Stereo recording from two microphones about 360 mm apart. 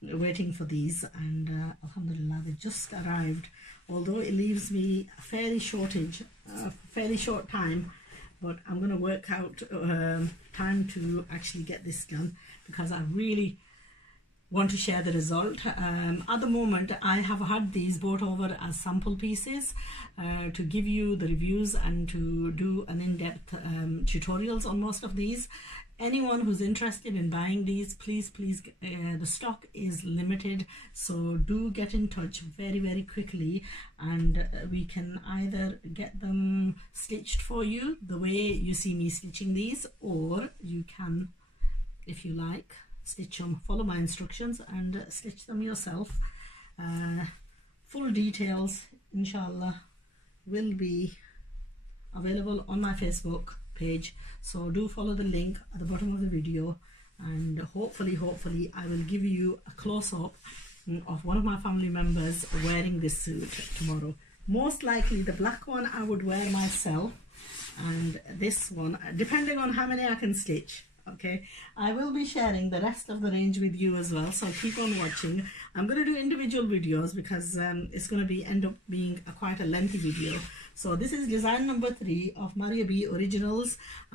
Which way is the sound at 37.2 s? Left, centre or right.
Centre.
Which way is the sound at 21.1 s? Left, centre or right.
Centre.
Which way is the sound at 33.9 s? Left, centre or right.
Centre.